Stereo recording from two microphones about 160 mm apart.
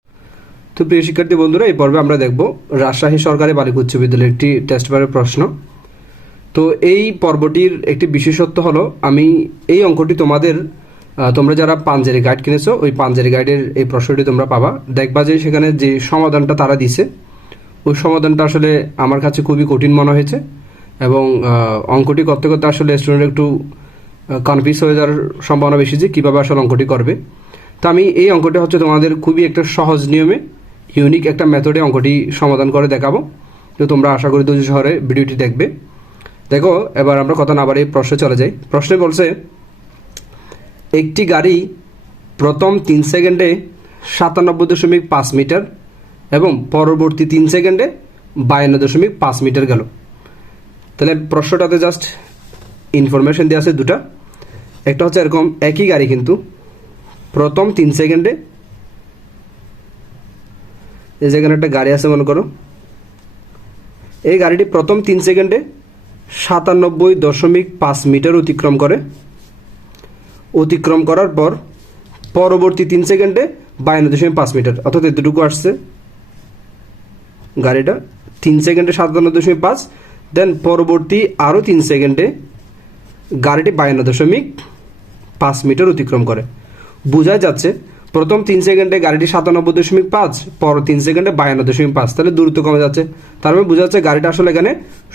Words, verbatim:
তো প্রিয় শিক্ষার্থী বন্ধুরা, এই পর্বে আমরা দেখব রাজশাহী সরকারি বালিকা উচ্চ বিদ্যালয়ের একটি টেস্ট পেপারের প্রশ্ন। তো এই পর্বটির একটি বিশেষত্ব হলো, আমি এই অঙ্কটি তোমাদের তোমরা যারা পাঞ্জেরি গাইড কিনেছো ওই পাঞ্জেরি গাইডের এই প্রশ্নটি তোমরা পাবা। দেখবা যে সেখানে যে সমাধানটা তারা দিছে ওই সমাধানটা আসলে আমার কাছে খুবই কঠিন মনে হয়েছে এবং অঙ্কটি করতে করতে আসলে স্টুডেন্ট একটু কনফিউজ হয়ে যাওয়ার সম্ভাবনা বেশি যে কীভাবে আসলে অঙ্কটি করবে। তো আমি এই অঙ্কটি হচ্ছে তোমাদের খুবই একটা সহজ নিয়মে ইউনিক একটা মেথডে অঙ্কটি সমাধান করে দেখাবো। তো তোমরা আশা করি ধৈর্য সহকারে ভিডিওটি দেখবে। দেখো, এবার আমরা কথা না বাড়িয়ে প্রশ্নে চলে যাই। প্রশ্নে বলছে, একটি গাড়ি প্রথম তিন সেকেন্ডে সাতানব্বই দশমিক পাঁচ মিটার এবং পরবর্তী তিন সেকেন্ডে বায়ান্ন দশমিক পাঁচ মিটার গেল। তাহলে প্রশ্নটাতে জাস্ট ইনফরমেশন দেওয়া আছে দুটা। একটা হচ্ছে এরকম, একই গাড়ি কিন্তু প্রথম তিন সেকেন্ডে, এই যেখানে একটা গাড়ি আছে মনে করো, এই গাড়িটি প্রথম তিন সেকেন্ডে সাতানব্বই দশমিক পাঁচ মিটার অতিক্রম করে, অতিক্রম করার পর পরবর্তী তিন সেকেন্ডে বায়ান্ন দশমিক পাঁচ মিটার, অর্থাৎ এতটুকু আসছে গাড়িটা তিন সেকেন্ডে সাতানব্বই দশমিক পাঁচ, দেন পরবর্তী আরও তিন সেকেন্ডে গাড়িটি বায়ান্ন দশমিক পাঁচ মিটার অতিক্রম করে। বোঝা যাচ্ছে প্রথম তিন সেকেন্ডে গাড়িটি সাতানব্বই দশমিক পাঁচ, পর তিন সেকেন্ডে বায়ান্ন দশমিক পাঁচ, তাহলে দূরত্ব কমে যাচ্ছে। তার মানে বোঝা যাচ্ছে গাড়িটা আসলে এখানে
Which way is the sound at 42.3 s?
15° right (ahead or behind).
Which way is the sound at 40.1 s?
15° right (ahead or behind).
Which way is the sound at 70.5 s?
15° right (ahead or behind).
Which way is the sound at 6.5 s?
15° right (ahead or behind).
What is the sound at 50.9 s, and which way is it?
Speech, 15° right (ahead or behind).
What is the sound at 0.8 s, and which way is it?
A man's voice, 15° right (ahead or behind).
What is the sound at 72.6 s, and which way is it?
Speech, 15° right (ahead or behind).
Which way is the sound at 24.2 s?
10° right (ahead or behind).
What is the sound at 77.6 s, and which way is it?
Speech, 15° right (ahead or behind).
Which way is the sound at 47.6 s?
20° right (ahead or behind).